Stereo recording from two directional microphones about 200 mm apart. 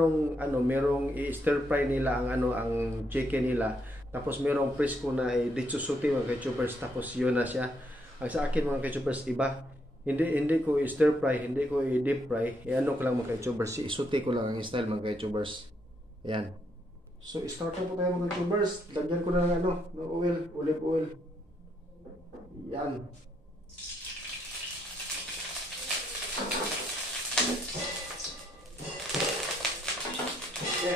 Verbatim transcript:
Merong ano, merong i-stir fry nila ang ano ang chicken nila. Tapos merong presko na i-ditsusuti mga ketchupers, tapos yun na siya. Ang sa akin mga ketchupers iba. Hindi hindi ko i-stir fry, hindi ko i-deep fry. E ano ko lang mga ketchupers, isuti ko lang ang style mga ketchupers. Ayan. So start po tayo mga ketchupers. Lagyan ko na ng ano, ng oil, olive oil. Ayan.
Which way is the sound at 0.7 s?
10° right (ahead or behind).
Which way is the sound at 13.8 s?
25° right (ahead or behind).